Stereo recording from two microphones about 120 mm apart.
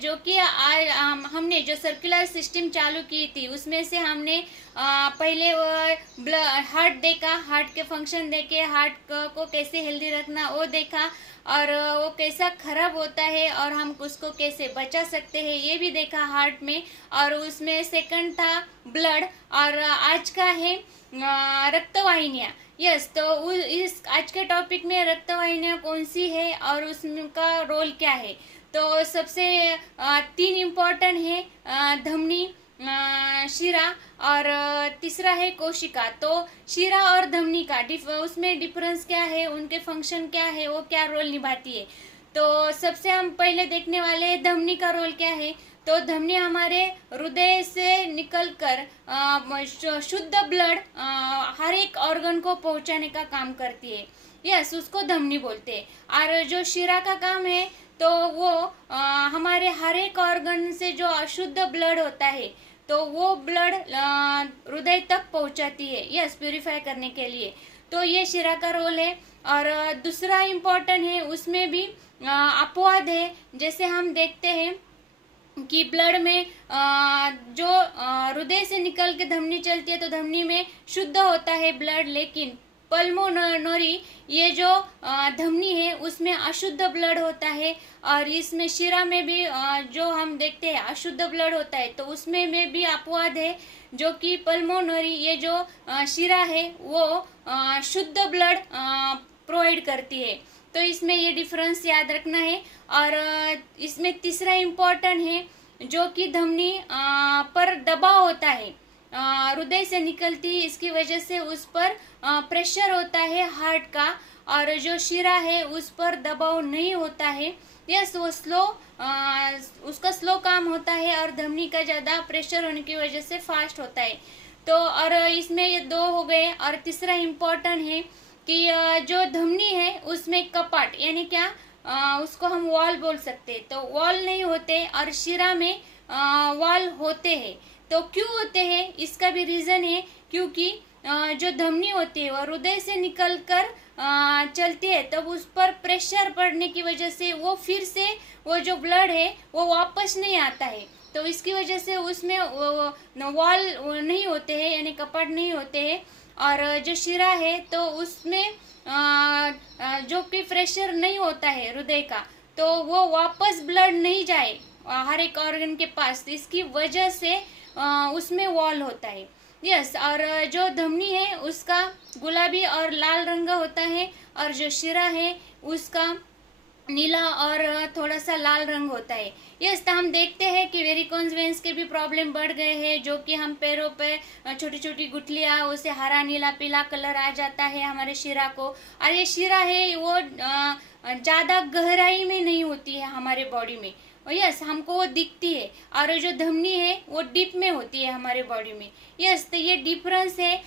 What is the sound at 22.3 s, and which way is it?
Child singing, 30° left (ahead or behind).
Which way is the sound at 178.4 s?
30° left (ahead or behind).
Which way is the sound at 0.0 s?
30° left (ahead or behind).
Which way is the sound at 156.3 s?
35° left (ahead or behind).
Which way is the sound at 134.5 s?
30° left (ahead or behind).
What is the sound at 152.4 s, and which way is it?
Speech, 30° left (ahead or behind).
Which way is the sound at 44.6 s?
30° left (ahead or behind).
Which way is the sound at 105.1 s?
30° left (ahead or behind).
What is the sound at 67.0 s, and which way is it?
Female singing, 30° left (ahead or behind).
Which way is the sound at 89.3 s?
30° left (ahead or behind).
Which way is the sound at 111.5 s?
30° left (ahead or behind).